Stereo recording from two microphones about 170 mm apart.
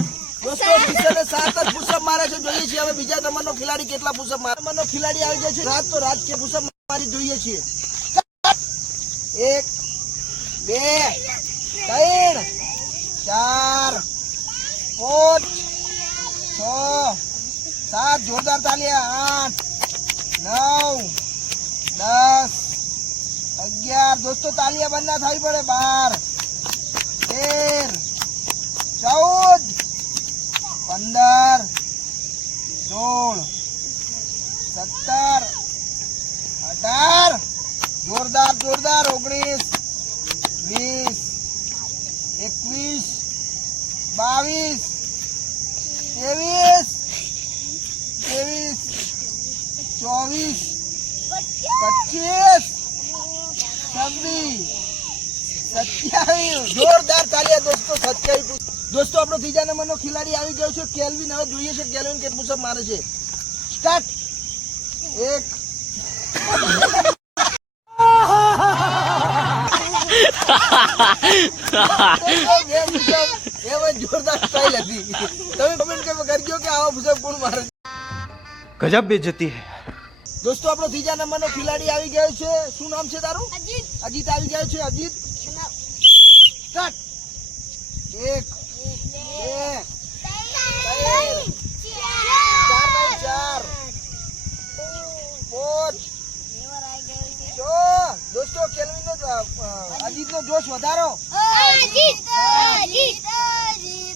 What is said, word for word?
દોસ્તો કિશને સાત જ પુશઅપ મારે છે. જોઈએ છીએ હવે બીજા નંબરનો ખેલાડી કેટલા પુશઅપ મારે. નંબરનો ખેલાડી આવી જાય છે રાજ, તો રાજ કે પુશઅપ મારી જોઈએ છીએ. એક બે ત્રણ ચાર પાંચ છ સાત, જોરદાર તાલિયા. આઠ નવ દસ અગિયાર, દોસ્તો તાલિયા બંધ ના થઈ પડે. બાર તેર ચૌદ પંદર સોળ સત્તર અઢાર, જોરદાર જોરદાર. ઓગણીસ વીસ એકવીસ બાવીસ ત્રેવીસ ત્રેવીસ ચોવીસ પચીસ છવ્વીસ સત્યાવીસ, જોરદાર તાલિયા દોસ્તો. સત્યાવીસ દોસ્તો આપણો ત્રીજા નંબરનો ખેલાડી આવી ગયો છે કેલ્વિન. હવે જોઈએ છે કેલ્વિન કે પુશઅપ મારે છે. સ્ટાર્ટ. એક જોરદાર સ્ટાઇલ હતી. તમે કમેન્ટ કરજો કે આવા પુશઅપ કોણ મારે. ગજબ બેઇજ્જતી હે. દોસ્તો આપણો ત્રીજા નંબરનો ખેલાડી આવી ગયો છે. શું નામ છે તારું? અજીત. અજીત આવી ગયો છે. અજીત સ્ટાર્ટ. એક બે ચાર પાંચ છ, દોસ્તો કેલ્વિન નો અજીત નો જોશ વધારો.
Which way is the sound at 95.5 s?
5° right (ahead or behind).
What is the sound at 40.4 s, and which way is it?
Cricket, 15° right (ahead or behind).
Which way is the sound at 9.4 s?
15° right (ahead or behind).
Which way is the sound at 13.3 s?
20° right (ahead or behind).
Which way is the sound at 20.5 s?
20° right (ahead or behind).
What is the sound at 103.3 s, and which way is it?
Child singing, 20° left (ahead or behind).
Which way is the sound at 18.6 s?
20° right (ahead or behind).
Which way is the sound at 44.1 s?
15° right (ahead or behind).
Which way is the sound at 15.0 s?
15° right (ahead or behind).